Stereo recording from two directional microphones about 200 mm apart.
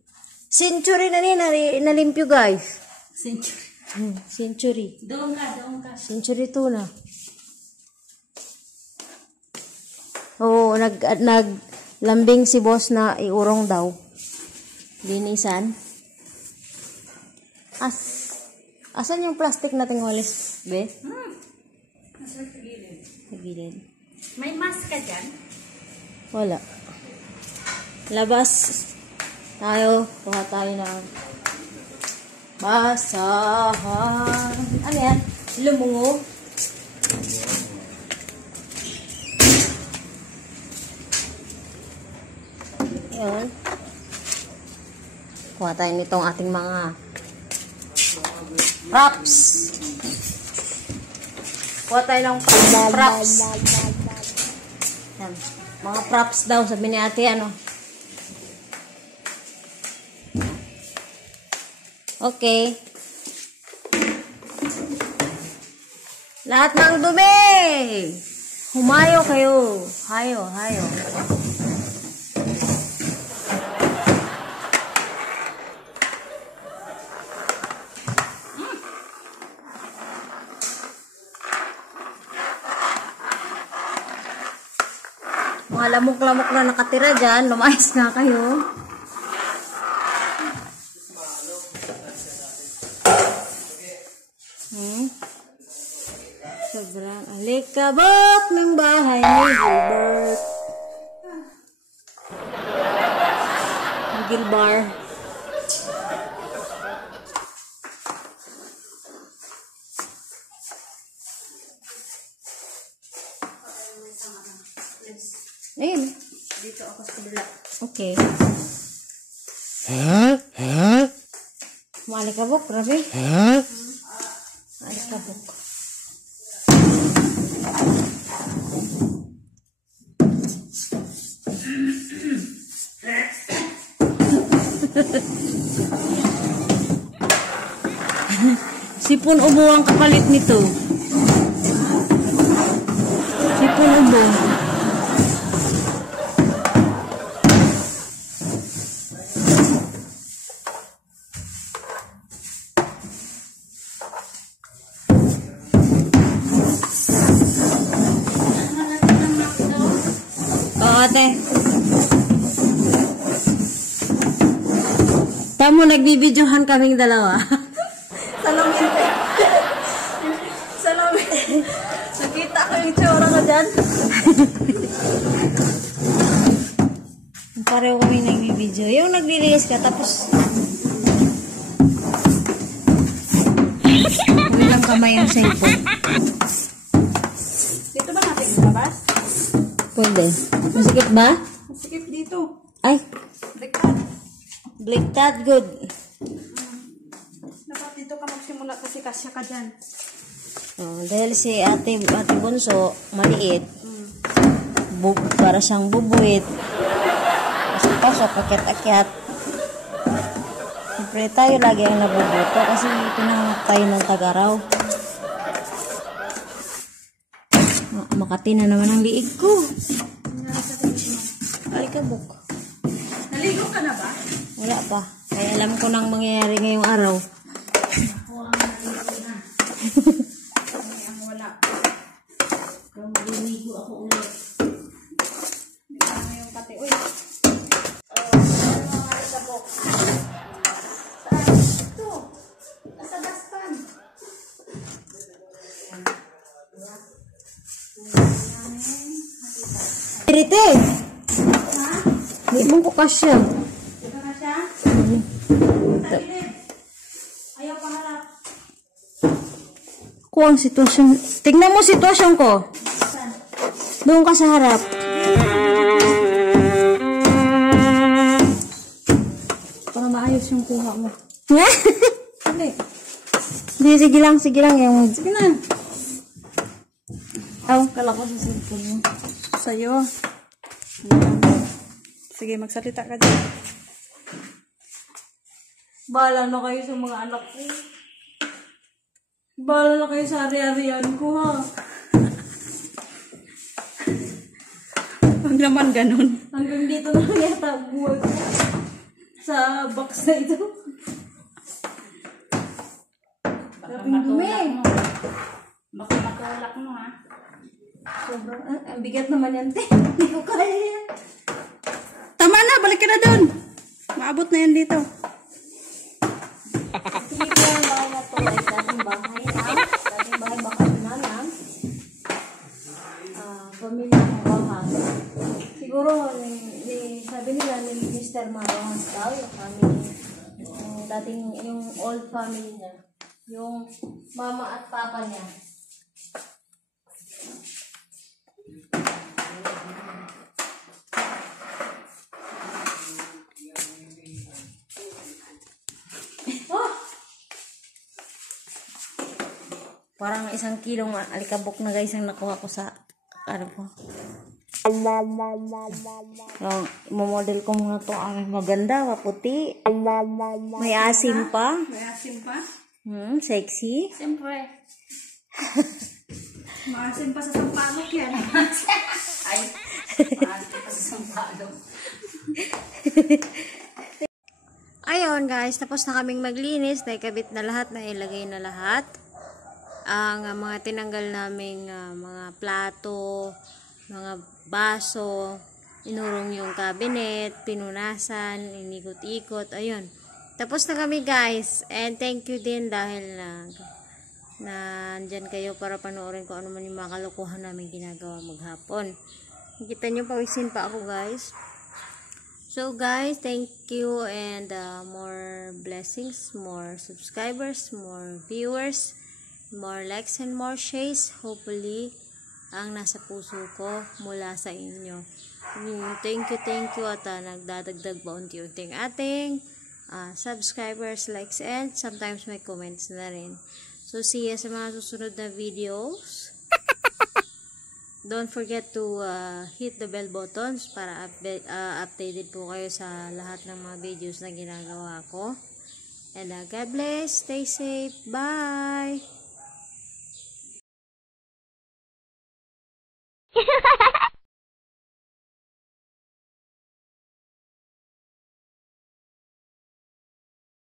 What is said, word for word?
Century na rin, nalimpyo guys. Century. Hmm, century. Doon ka, doon ka. Century two na. Oo, nag, naglambing si boss na iurong daw. Linisan. As, asan yung plastic nating walis, be? Hmm. Nasa gilid. Sa gilid. May mask ka dyan? Wala. Labas tayo. Kuha tayo ng basahan. Ano yan? Lumungo. Yan. Kuha tayo nitong ating mga props. Kuha tayo ng props. Yan. Mga props daw, sabi ni ate, ano. Okay. Lahat ng dumi! Humayo kayo. Hayo, hayo. Mga lamok-lamok na nakatira dyan, lumayas na kayo. Hmm? Sobrang alikabok ng bahay ni Gilbert. Gilbar. Ayun. Dito ako sa kabila. Okay. Ha? Ha? Maalikabok, grabe. Ha? Maalikabok. Sipon ubo ang kapalit nito. Sipon ubo. Tamo, nagbibidyohan kaming dalawa. Salamin. Salamin. Nakita ko yung tsura ko dyan. Pareho kami nagbibidyo. Yung naglilinis ka, tapos huli lang kamay yung cellphone. Dito ba natin ilabas? Pwede. Masikip ba? Masikip dito. Ay. Baliktad. Baliktad, good. Dapat dito ka magsimula kasi kasya ka dyan. Oh, dahil si ate, ate Bunso, maliit. Mm. Bub, para siyang bubuit. Pasok-pasok, akyat-akyat. Siyempre tayo lagi ang nabubuto kasi pinanganak tayo ng Tagaraw. Makati na naman ang liig ko. Alikabok. Naligo ka na ba? Wala pa. Kaya alam ko nang mangyayari ngayong araw. Ako ang naligo na. Kami ang wala. Kung maliligo ako ulit. Hindi ka na yung pati. Uy. Oh, ano mga alikabok? Saan? Ito. Nasa daspan. Rite. Di mo ko kasya. Ito na siya? Ayaw paharap. Ko ang sitwasyon. Tingnan mo sitwasyon ko. Doon ka sa harap. Para maayos yung kuha mo. Hindi. Hindi, sige lang, sige lang. Yung... Sige na. Aw, kala ko sa cellphone mo. Sa'yo. Sige, magsalita ka dyan. Bahala na kayo sa mga anak ko. Bahala na kayo sa ari-arian ko, ha? Huwag naman ganun. Hanggang dito na yata buhay ko. Sa box na ito. Baka matulak mo. Baka matulak mo, ha? Sobrang, ah, ang bigat naman yan, te. Hindi ko kaya yan. Tama na, balik ka na dun. Maabot na yan dito. Hindi ko yan bahay na to. Ay, dating bahay na. Dating bahay baka na lang. Ah, pamilya ng bahay. Siguro, ni, ni, sabi nila ni Mister Marongas daw, yung family, yung dating, yung old family niya. Yung mama at papa niya. Parang isang kilong alikabok na guys ang nakuha ko sa ano ko. Yung imomodel ko muna to ang maganda, maputi. May asim pa. May asim pa? Hmm, sexy. Siyempre. Maasim pa sa sampalok yan. Ay, maasim pa sa sampalok. Ayun guys, tapos na kaming maglinis. Naikabit na lahat, nailagay na lahat. Ang uh, mga tinanggal naming uh, mga plato, mga baso, inurong yung cabinet, pinunasan, inikot-ikot, ayun. Tapos na kami guys, and thank you din dahil uh, na andyan kayo para panoorin ko ano man yung mga kalokohan namin ginagawa maghapon. Nakita nyo, pawisin pa ako guys. So guys, thank you and uh, more blessings, more subscribers, more viewers, more likes and more shares, hopefully, ang nasa puso ko mula sa inyo. Thank you, thank you, at uh, nagdadagdag ba unti-unting ating uh, subscribers, likes, and sometimes may comments na rin. So, see you sa mga susunod na videos. Don't forget to uh, hit the bell buttons para update, uh, updated po kayo sa lahat ng mga videos na ginagawa ko. And uh, God bless, stay safe, bye!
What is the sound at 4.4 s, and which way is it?
A woman's voice, 30° left (ahead or behind).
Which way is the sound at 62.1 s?
25° right (ahead or behind).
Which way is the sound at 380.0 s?
Centre (ahead or behind).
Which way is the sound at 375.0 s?
5° right (ahead or behind).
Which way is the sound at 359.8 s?
Centre (ahead or behind).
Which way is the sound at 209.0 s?
Centre (ahead or behind).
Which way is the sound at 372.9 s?
5° left (ahead or behind).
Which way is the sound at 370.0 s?
Centre (ahead or behind).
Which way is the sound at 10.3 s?
15° left (ahead or behind).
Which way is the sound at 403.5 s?
Centre (ahead or behind).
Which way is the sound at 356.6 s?
10° right (ahead or behind).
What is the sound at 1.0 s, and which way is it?
A woman's voice, centre (ahead or behind).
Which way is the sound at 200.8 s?
30° right (ahead or behind).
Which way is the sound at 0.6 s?
20° left (ahead or behind).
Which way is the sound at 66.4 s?
25° right (ahead or behind).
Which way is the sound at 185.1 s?
Centre (ahead or behind).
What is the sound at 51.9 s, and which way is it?
A woman's voice, 10° right (ahead or behind).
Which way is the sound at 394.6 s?
Centre (ahead or behind).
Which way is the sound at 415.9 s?
Centre (ahead or behind).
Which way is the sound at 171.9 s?
Centre (ahead or behind).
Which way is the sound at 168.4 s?
Centre (ahead or behind).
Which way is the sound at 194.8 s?
30° right (ahead or behind).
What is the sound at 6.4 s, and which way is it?
A woman's voice, centre (ahead or behind).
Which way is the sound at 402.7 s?
5° right (ahead or behind).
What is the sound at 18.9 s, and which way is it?
A woman's voice, 20° right (ahead or behind).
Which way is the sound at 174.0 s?
10° right (ahead or behind).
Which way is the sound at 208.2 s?
Centre (ahead or behind).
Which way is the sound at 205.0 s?
35° right (ahead or behind).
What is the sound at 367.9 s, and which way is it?
A woman's voice, centre (ahead or behind).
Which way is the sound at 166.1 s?
25° right (ahead or behind).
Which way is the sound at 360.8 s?
10° right (ahead or behind).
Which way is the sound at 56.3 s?
25° right (ahead or behind).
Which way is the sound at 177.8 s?
35° right (ahead or behind).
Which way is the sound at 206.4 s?
Centre (ahead or behind).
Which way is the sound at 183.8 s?
Centre (ahead or behind).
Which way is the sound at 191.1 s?
25° right (ahead or behind).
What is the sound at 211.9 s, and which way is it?
A woman's voice, centre (ahead or behind).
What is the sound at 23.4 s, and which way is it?
Speech, 30° right (ahead or behind).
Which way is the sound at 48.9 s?
15° right (ahead or behind).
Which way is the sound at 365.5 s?
15° right (ahead or behind).